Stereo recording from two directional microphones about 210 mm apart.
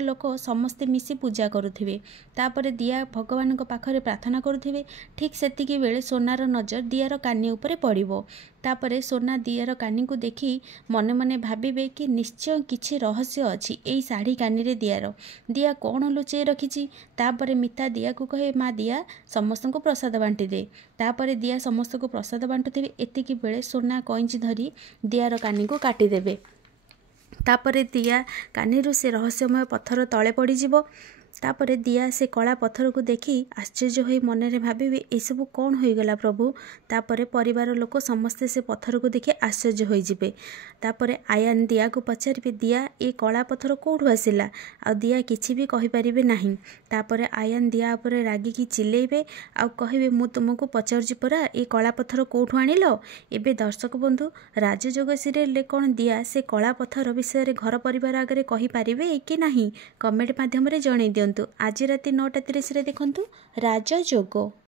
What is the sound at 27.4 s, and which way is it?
Speech, 45° right (ahead or behind).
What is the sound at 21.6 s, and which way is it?
Speech, 35° right (ahead or behind).